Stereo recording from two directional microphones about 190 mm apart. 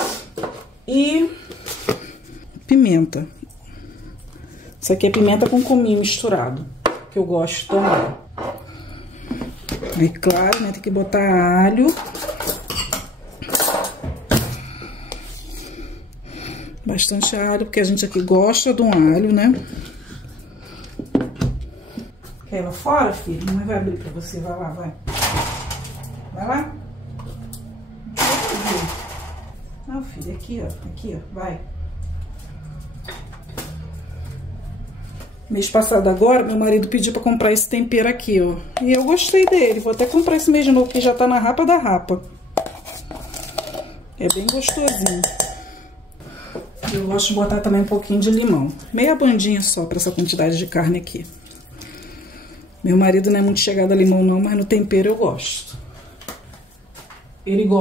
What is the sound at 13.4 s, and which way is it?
Cutlery, 55° left (ahead or behind).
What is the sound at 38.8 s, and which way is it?
Speech, 40° left (ahead or behind).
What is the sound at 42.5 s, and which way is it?
Chopping, 10° left (ahead or behind).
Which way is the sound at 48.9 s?
40° left (ahead or behind).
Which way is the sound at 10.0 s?
55° left (ahead or behind).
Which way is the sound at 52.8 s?
55° left (ahead or behind).